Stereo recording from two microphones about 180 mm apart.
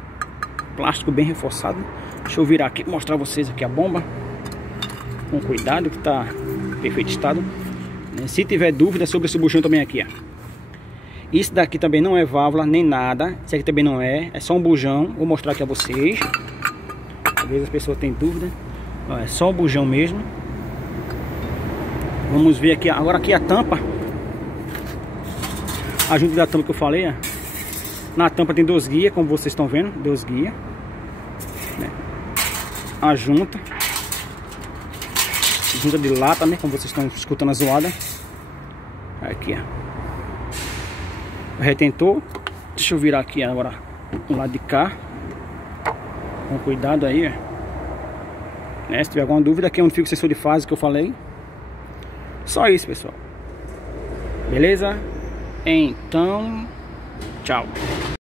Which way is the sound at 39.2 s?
15° left (ahead or behind).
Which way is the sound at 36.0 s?
Centre (ahead or behind).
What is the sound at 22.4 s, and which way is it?
Speech, 5° left (ahead or behind).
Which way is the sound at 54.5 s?
10° left (ahead or behind).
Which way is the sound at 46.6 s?
10° left (ahead or behind).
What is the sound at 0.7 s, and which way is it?
Speech, 10° left (ahead or behind).